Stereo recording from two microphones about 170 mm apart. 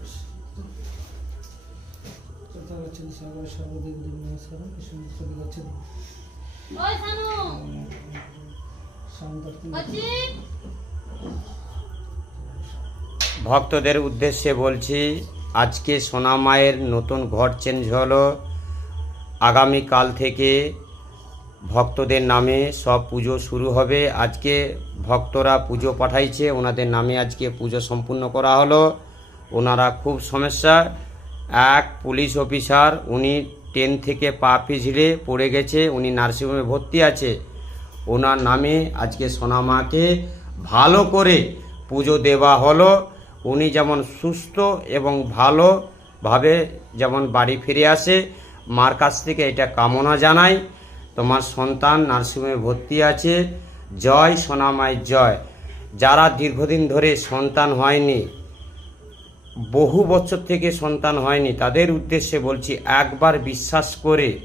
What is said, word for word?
কথা হচ্ছেন সবার সর্বদিক দিন নমস্কার সমস্ত দিচ্ছেন ওই সানু ভক্তদের উদ্দেশ্যে বলছি, আজকে সোনামায়ের নতুন ঘট চেঞ্জ হলো। আগামীকাল থেকে ভক্তদের নামে সব পুজো শুরু হবে। আজকে ভক্তরা পুজো পাঠাইছে, ওনাদের নামে আজকে পুজো সম্পূর্ণ করা হলো। ওনারা খুব সমস্যা, এক পুলিশ অফিসার উনি ট্রেন থেকে পা পিছলে পড়ে গেছে, উনি নার্সিংহোমে ভর্তি আছে। ওনার নামে আজকে সোনামাকে ভালো করে পুজো দেওয়া হলো। উনি যেমন সুস্থ এবং ভালোভাবে যেমন বাড়ি ফিরে আসে, মার কাছ থেকে এটা কামনা জানাই। তোমার সন্তান নার্সিংহোমে ভর্তি আছে, জয় সোনামায়ের জয়। যারা দীর্ঘদিন ধরে সন্তান হয়নি, বহু বছর থেকে সন্তান হয়নি, তাদের উদ্দেশ্যে বলছি, একবার বিশ্বাস করে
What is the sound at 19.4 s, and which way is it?
Speech, 15° left (ahead or behind).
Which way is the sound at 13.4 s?
10° left (ahead or behind).